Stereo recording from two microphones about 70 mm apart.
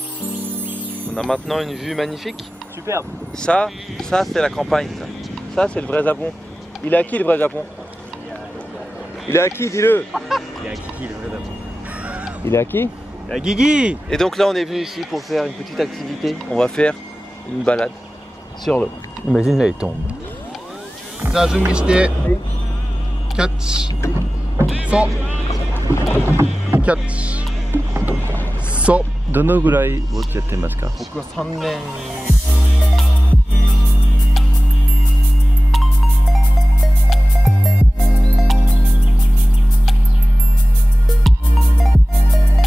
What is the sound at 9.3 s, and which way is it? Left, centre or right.
Speech, left.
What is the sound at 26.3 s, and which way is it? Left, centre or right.
Rowboat, right.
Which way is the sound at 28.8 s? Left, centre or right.
Centre.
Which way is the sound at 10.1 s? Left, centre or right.
Centre.